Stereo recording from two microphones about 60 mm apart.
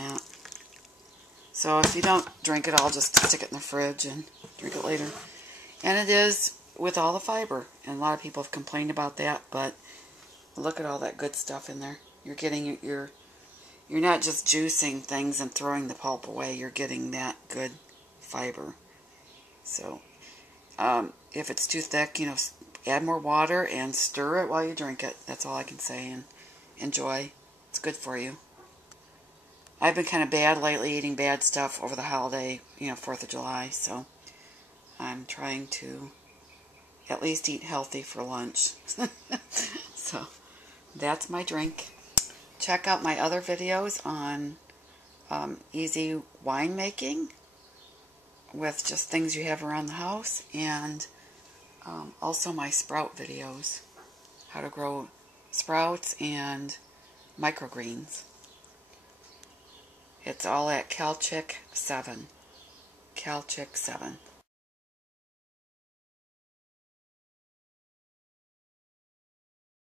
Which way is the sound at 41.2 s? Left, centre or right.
Centre.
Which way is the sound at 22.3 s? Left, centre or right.
Right.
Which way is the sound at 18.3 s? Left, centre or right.
Centre.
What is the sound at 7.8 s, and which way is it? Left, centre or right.
Speech, right.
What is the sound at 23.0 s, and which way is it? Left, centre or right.
Speech, centre.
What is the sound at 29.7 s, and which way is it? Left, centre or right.
Speech, right.